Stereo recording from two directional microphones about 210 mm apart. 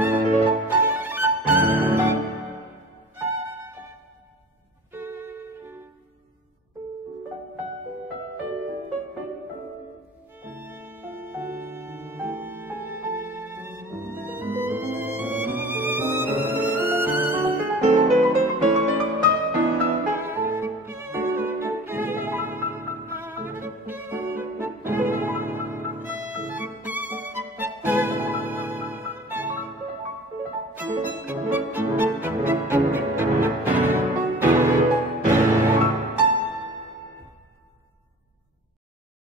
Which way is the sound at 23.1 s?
10° right (ahead or behind).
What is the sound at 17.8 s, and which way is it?
Music, 35° right (ahead or behind).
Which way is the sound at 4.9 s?
10° right (ahead or behind).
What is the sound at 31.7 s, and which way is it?
Music, 10° right (ahead or behind).